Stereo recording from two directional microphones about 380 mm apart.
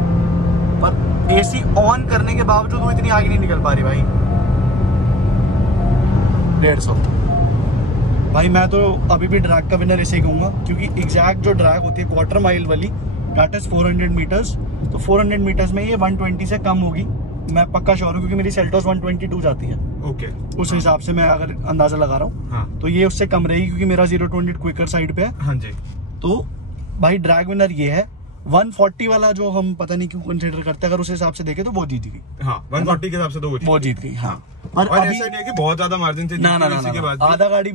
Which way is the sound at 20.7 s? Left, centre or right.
Centre.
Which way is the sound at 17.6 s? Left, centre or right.
Centre.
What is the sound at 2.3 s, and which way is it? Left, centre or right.
Speech, centre.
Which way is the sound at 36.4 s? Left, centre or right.
Centre.